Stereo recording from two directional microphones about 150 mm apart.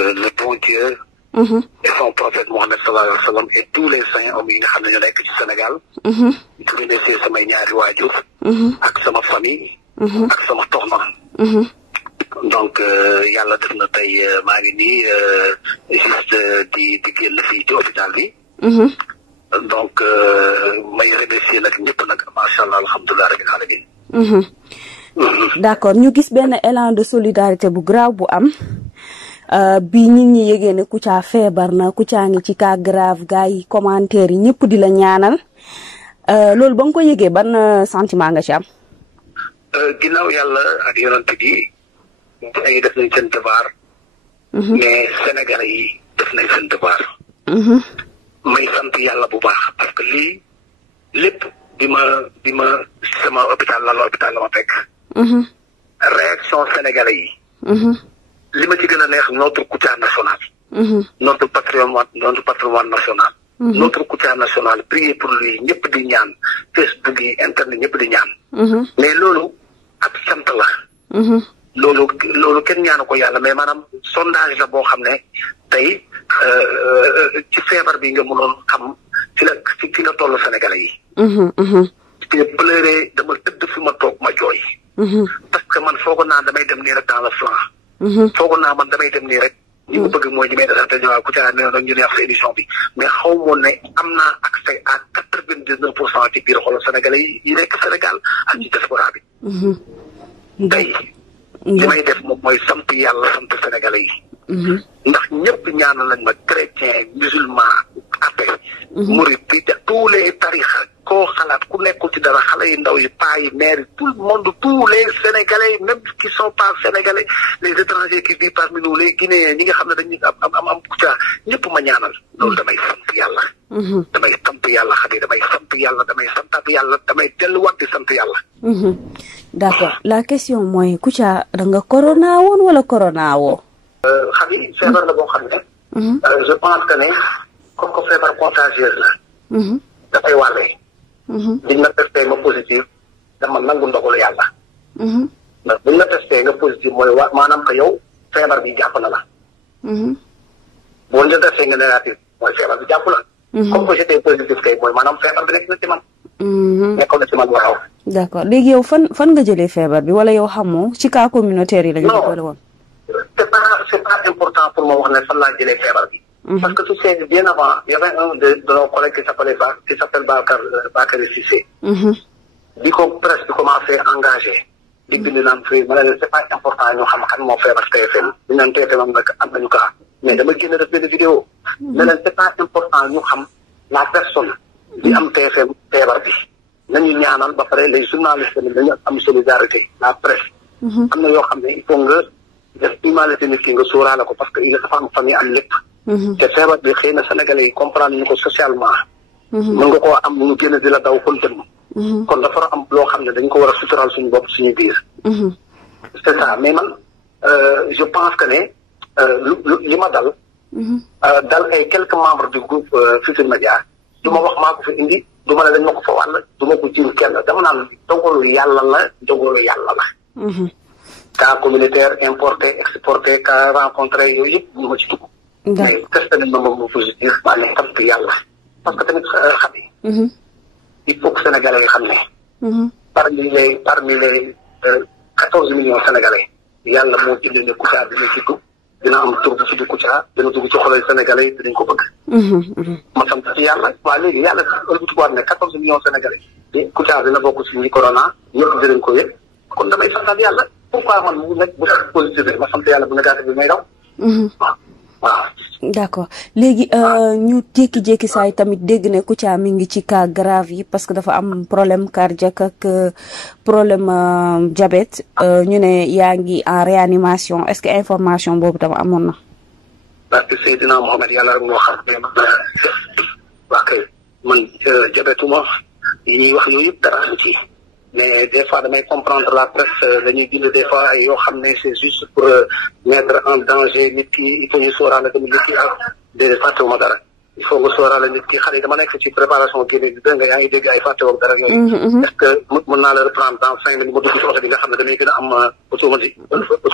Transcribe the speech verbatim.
le bon Dieu, mm-hmm. et son prophète Mohammed sallallahu alayhi wa sallam et tous les saints hommes yi nga xam ne ñu nekk ci Sénégal. di ko remercier samay ñaari waajur. ak sama famille. ak sama toxna. donc yàlla def na tey maa ngi nii juste di di génn fii ci hôpital bi. donc may remercier nag ñëpp nag macha allah alhamdulilah rabbil alamin. d'accord ñu gis benn élan de solidarité bu grave bu am bi nit ñi yëgee ne Kouthia feebar na Kouthia ngi ci cas grave gars yi commentaire yi ñëpp di la ñaanal loolu ba nga ko yëgee ban sentiment nga ci am. ginnaaw yàlla ak yonent bi ay def nañ seen devoir. mais Sénégalais yi def nañ seen devoir. may sant yàlla bu baax parce que lii lépp bi ma bi ma sama hôpital la la hôpital la ma fekk. réaction Sénégalais yi. li ma ci gën a neex notre Kouthia national. notre patrimoine notre patrimoine national. notre Kouthia national prier pour lui ñëpp di ñaan Facebook yi internet ñëpp di ñaan. mais loolu ab sant la. loolu loolu kenn ñaanu ko yàlla mais maanaam sondage la boo xam ne tey ci feebar bi nga mënoon xam fi la fi la tollu Sénégalais yi. te pleuré dama tëdd fi ma toog ma jooy. parce que man foog naa damay dem nii rek dans le flanc. foog naa man damay dem nii rek. ñi ko bëgg mooy ñi may defante ne waaw Kouthia nee na ñu neex sa émission bi mais xaw ma ne am naa accès à quatre-vingt-dix-neuf pour cent ci biir xolu Sénégalais yi nekk Sénégal ak ci diaspora bi. tey li may def moom mooy sant yàlla sant Sénégalais yi. ndax ñëpp ñaanal lañ ma chrétien musulman athée. murid bi tous les tarixa koo xalaat ku nekkul ci dara xale yu ndaw yi paa yi maire tout le monde tous les Sénégalais même qui sont pas Sénégalais les étrangers qui vivent parmi nous les Guinéens ñi nga xam ne dañuy am am am Kouthia ñëpp ma ñaanal loolu damay sant yàlla. damay sant yàlla xam ne damay sant yàlla damay santaat yàlla damay delluwaat di sant yàlla. d'accord la question mooy Kouthia da nga corona woon wala corona woo. xam ni feebar la boo xam ne. je pense que ne comme que feebar contagieuse la. dafay wàllee. biñ ma testé ma positif dama nangu ndogalu yàlla. ndax buñ la testé nga positif mooy wa maanaam que yow feebar bi jàpp na la. boo ñu testé nga négatif mooy feebar bi jàpp la. comme que j'étais positif kay mooy maanaam feebar bi nekk na ci man. nekkoon na ci man waaw. d'accord léegi yow fan fan nga jëlee feebar bi wala yow xamoo ci cas communautaire yi la ñu jëlee woon. c'est pas c'est pas important pour ma wax ne fan laa jëlee feebar bi. parce que tu sais bien avant il y avait un de de nos collègues qui s'appelait Ba qui s'appelle Bakar Bakary Cissé. di ko presse bi commencé engagé. di bind naan fii ma ne c'est pas important ñu xam xam moo feebar T F M ñu naan T F M am na am nañu cas mais dama génn def benn vidéo. ne leen c'est pas important ñu xam la personne di am T F M feebar bi nañu ñaanal ba pare les journalistes tamit dañu am solidarité la presse. am na yoo xam ne il faut nga def humanité nit ki nga sóoraale ko parce que il dafa am famille am lépp. te feebar bi xëy na Sénégalais yi comprendre ñu ko socialement. mën nga koo am ñu génn di la daw kon dem. kon dafa am loo xam ne dañ ko war a sutural suñu bopp suñu biir. c'est ça mais man je pense que ne lu li ma dal. dal ay quelques membres du groupe Futurs Médias du ma wax maa ko fa indi du ma ne dañ ma ko fa wàll du ma ko jiw kenn dama naan dogalu yàlla la dogalu yàlla la. cas communautaire importé exporté cas rencontré yooyu yëpp ñu ma ci dugg. mais testé nañ ma moom positif maa ngi sant yàlla parce que tamit xam yi il faut que Sénégalais yi xam ne. parmi les parmi les quatorze millions Sénégalais yàlla moo jëlee ne Kouthia dina ci dugg dina am tur bu ci dugg Kouthia dina dugg ci xolay Sénégalais yi dinañ ko bëgg. ma sant ci yàlla waaye léegi yàlla ëllëg ne quatorze millions Sénégalais yi Kouthia dina bokk ci ñi corona ñëpp dinañ ko yëg kon damay santaat yàlla pourquoi man bu nekk bu nekk positif ma sant yàlla bu négatif bi may daw. waaw waaw. d'accord léegi ñu jékki-jékki saa yi tamit dégg ne Kouthia mi ngi ci cas grave yi parce que dafa am problème cardiaque ak problème diabète ñu ne yaa ngi en réanimation est-ce que information boobu tam amoon na. parce que Seydina Mohamed yàlla rek moo xam ne waa kay man diabète ma yi ñuy wax yooyu yëpp dara am ci mais des fois damay comprendre la presse dañuy bind des fois ay yoo xam ne c'est juste pour mettre en danger nit ki il faut ñu sóoraale tamit nit ki ak déedéet fàttewuma dara il faut nga sóoraale nit ki xale yi dama nekk ci préparation génne bi dégg nga yaa ngi dégg ay fàttewam dara yooyu est-ce que mën naa la reprendre dans cinq minutes ma dugg ci oto bi nga xam ne damay gën a am automatique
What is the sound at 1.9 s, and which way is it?
Speech, 40° left (ahead or behind).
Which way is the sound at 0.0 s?
35° left (ahead or behind).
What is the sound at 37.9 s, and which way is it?
Speech, centre (ahead or behind).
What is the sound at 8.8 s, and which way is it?
Speech, 30° left (ahead or behind).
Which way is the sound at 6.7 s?
30° left (ahead or behind).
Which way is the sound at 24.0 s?
5° right (ahead or behind).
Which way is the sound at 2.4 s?
30° left (ahead or behind).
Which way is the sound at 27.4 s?
Centre (ahead or behind).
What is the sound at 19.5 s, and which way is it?
Speech, 30° left (ahead or behind).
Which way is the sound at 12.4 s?
40° left (ahead or behind).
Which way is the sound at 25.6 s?
5° right (ahead or behind).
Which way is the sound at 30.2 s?
10° right (ahead or behind).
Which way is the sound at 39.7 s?
35° left (ahead or behind).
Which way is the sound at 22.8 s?
25° left (ahead or behind).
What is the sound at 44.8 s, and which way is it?
A man's voice, 40° left (ahead or behind).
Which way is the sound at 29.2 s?
5° right (ahead or behind).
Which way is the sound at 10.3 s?
25° left (ahead or behind).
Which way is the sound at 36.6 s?
10° right (ahead or behind).